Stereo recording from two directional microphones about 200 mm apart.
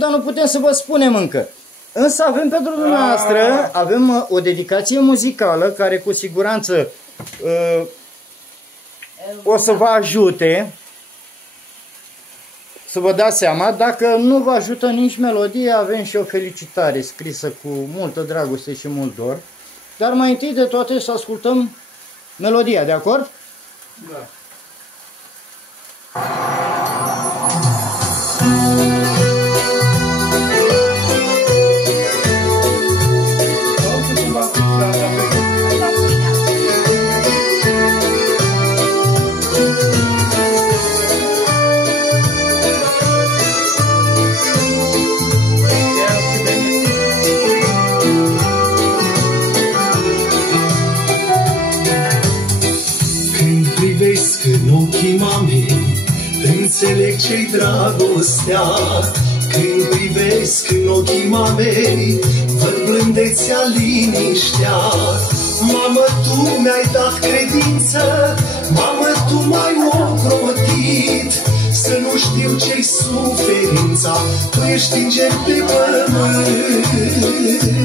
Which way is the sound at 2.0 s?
15° left (ahead or behind).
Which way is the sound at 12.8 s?
5° left (ahead or behind).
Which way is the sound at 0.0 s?
25° left (ahead or behind).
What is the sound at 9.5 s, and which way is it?
Speech, 10° left (ahead or behind).